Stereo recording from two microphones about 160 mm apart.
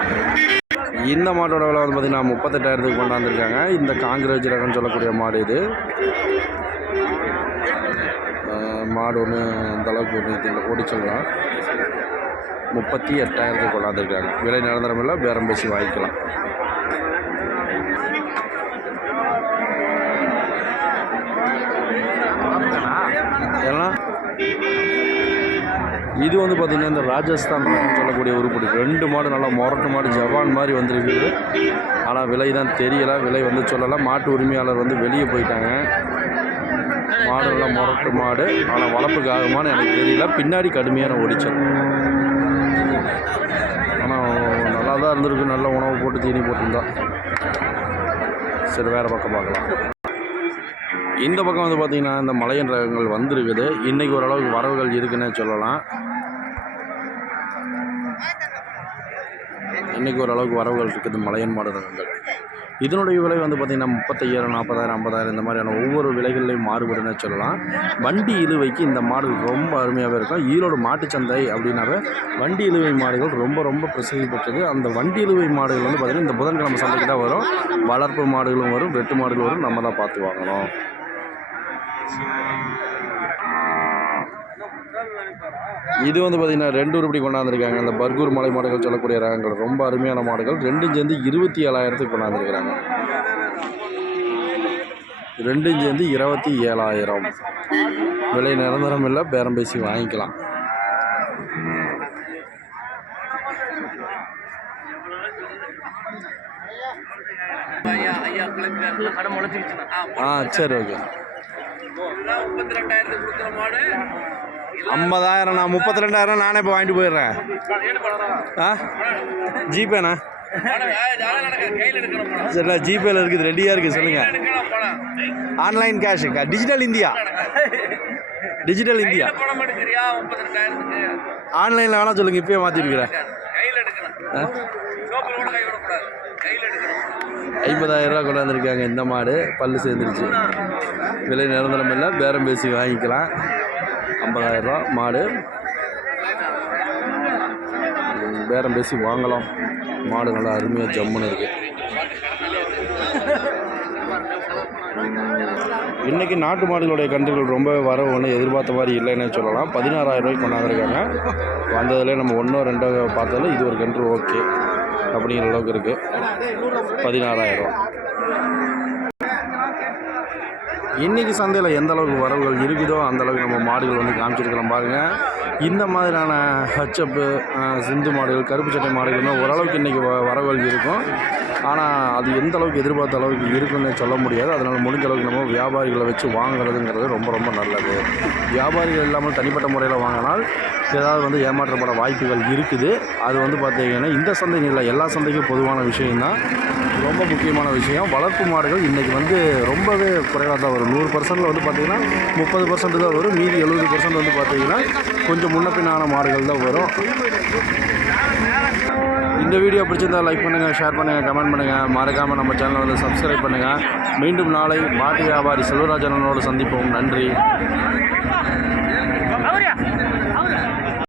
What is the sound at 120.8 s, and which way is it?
A man's voice, 55° left (ahead or behind).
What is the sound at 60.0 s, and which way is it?
A man's voice, 15° left (ahead or behind).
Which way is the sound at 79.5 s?
10° left (ahead or behind).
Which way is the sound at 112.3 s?
55° left (ahead or behind).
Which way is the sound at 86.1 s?
15° left (ahead or behind).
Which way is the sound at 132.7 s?
15° left (ahead or behind).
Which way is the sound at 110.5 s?
20° left (ahead or behind).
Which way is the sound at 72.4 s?
30° left (ahead or behind).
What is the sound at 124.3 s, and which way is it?
A man's voice, 50° left (ahead or behind).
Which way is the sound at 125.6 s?
20° left (ahead or behind).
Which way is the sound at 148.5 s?
5° left (ahead or behind).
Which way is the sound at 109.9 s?
20° left (ahead or behind).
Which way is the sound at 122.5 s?
15° left (ahead or behind).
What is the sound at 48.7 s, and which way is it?
A man's voice, 15° left (ahead or behind).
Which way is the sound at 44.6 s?
15° left (ahead or behind).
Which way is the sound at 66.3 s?
5° left (ahead or behind).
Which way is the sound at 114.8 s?
20° left (ahead or behind).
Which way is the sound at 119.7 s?
15° left (ahead or behind).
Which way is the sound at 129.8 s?
50° left (ahead or behind).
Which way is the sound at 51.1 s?
10° left (ahead or behind).